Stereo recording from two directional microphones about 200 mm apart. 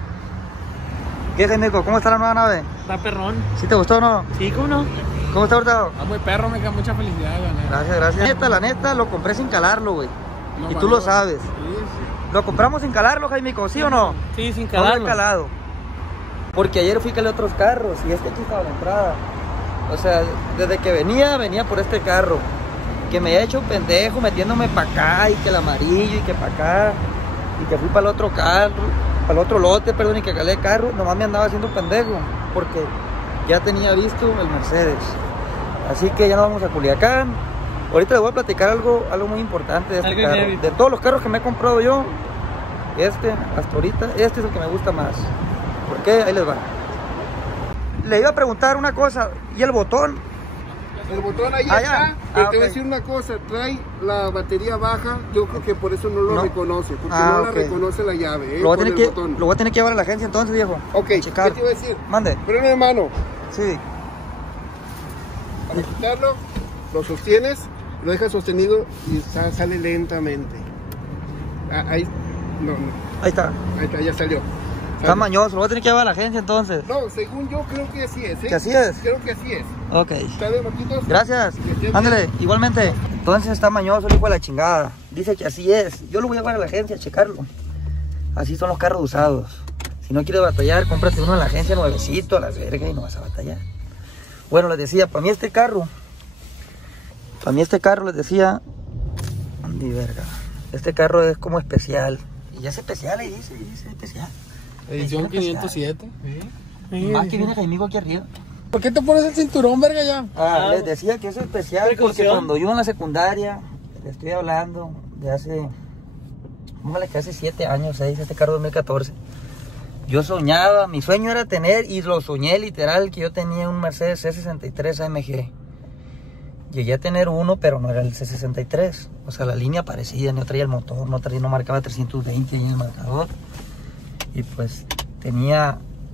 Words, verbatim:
¿Qué es, Nico? ¿Cómo está la nueva nave? Está perrón. ¿Sí te gustó o no? Sí, ¿cómo no? ¿Cómo está, Hurtado? Está muy perro, me queda mucha felicidad, ganar. Gracias, gracias. La neta, la neta, lo compré sin calarlo, güey. No, y tú lo sabes. Sí, sí. ¿Lo compramos sin calarlo, Jaimico? ¿Sí o no? Sí, sin calarlo. No lo he calado. Porque ayer fui a calar otros carros y este aquí estaba la entrada. O sea, desde que venía, venía por este carro. Que me he hecho pendejo metiéndome para acá y que el amarillo y que para acá. Y que fui para el otro carro, para el otro lote, perdón, y que calé el carro. Nomás me andaba haciendo pendejo porque ya tenía visto el Mercedes. Así que ya nos vamos a Culiacán. Ahorita les voy a platicar algo, algo muy importante de este carro. De todos los carros que me he comprado yo, este, hasta ahorita, este es el que me gusta más. ¿Por qué? Ahí les va. Le iba a preguntar una cosa, ¿y el botón? El botón ahí ah, está, pero ah, te voy a decir una cosa, trae la batería baja, yo creo que por eso no lo no. reconoce, porque ah, no okay. la reconoce la llave, eh, lo, voy que, lo voy a tener que llevar a la agencia entonces, viejo. Ok, ¿qué te iba a decir? Mande. Freno de mano. Sí. Para quitarlo, lo sostienes, lo dejas sostenido y sale lentamente. Ah, ahí, no, no. Ahí está. Ahí está, ya salió. Está mañoso, lo voy a tener que llevar a la agencia entonces. No, según yo creo que así es, ¿eh? ¿Que así es? Creo que así es. Ok. ¿Está bien, Marquitos? Gracias. Ándale, igualmente. Entonces está mañoso el hijo de la chingada. Dice que así es. Yo lo voy a llevar a la agencia a checarlo. Así son los carros usados. Si no quieres batallar, cómprate uno en la agencia nuevecito, a la verga, y no vas a batallar. Bueno, les decía, para mí este carro, para mí este carro les decía, mi verga, este carro es como especial. Y es especial, ahí dice, dice especial. Edición quinientos siete. Sí. Sí, más sí, que viene Jaimico aquí arriba. ¿Por qué te pones el cinturón, verga, ya? Ah, les decía que es especial porque cuando yo en la secundaria, le estoy hablando de hace, póngale que hace siete años, seis, este carro dos mil catorce. Yo soñaba, mi sueño era tener, y lo soñé literal, que yo tenía un Mercedes C sesenta y tres A M G. Llegué a tener uno, pero no era el C sesenta y tres. O sea, la línea parecía, no traía el motor, no, traía, no marcaba trescientos veinte en el marcador. Y pues tenía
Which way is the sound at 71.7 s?
50° left (ahead or behind).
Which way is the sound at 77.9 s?
35° left (ahead or behind).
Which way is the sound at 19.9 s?
5° right (ahead or behind).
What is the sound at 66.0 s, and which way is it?
Speech, 35° left (ahead or behind).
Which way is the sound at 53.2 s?
5° left (ahead or behind).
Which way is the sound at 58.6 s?
25° left (ahead or behind).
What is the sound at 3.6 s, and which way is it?
Speech, 25° left (ahead or behind).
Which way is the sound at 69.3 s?
40° left (ahead or behind).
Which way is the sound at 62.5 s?
55° left (ahead or behind).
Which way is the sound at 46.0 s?
5° right (ahead or behind).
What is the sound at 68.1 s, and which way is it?
Speech, 30° left (ahead or behind).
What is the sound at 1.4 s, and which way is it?
Speech, 15° left (ahead or behind).